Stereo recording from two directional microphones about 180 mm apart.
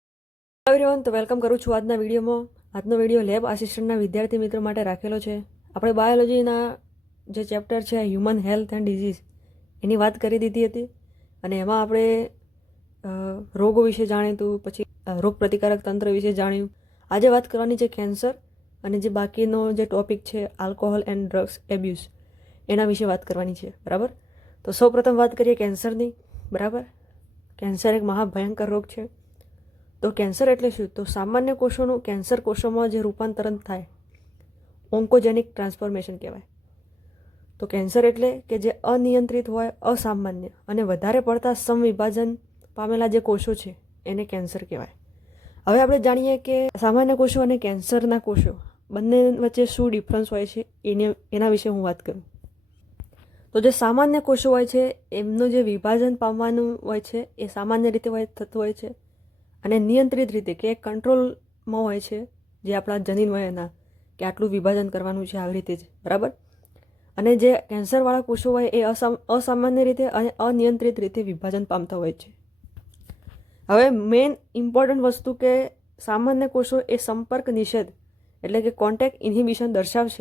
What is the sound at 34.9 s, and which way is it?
Speech, 20° left (ahead or behind).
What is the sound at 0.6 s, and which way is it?
A woman's voice, 10° left (ahead or behind).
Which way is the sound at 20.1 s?
15° left (ahead or behind).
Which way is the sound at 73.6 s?
Centre (ahead or behind).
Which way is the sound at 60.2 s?
15° left (ahead or behind).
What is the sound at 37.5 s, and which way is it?
A woman's voice, 10° left (ahead or behind).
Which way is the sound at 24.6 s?
5° left (ahead or behind).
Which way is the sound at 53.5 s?
5° left (ahead or behind).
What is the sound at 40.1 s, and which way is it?
Speech, 10° left (ahead or behind).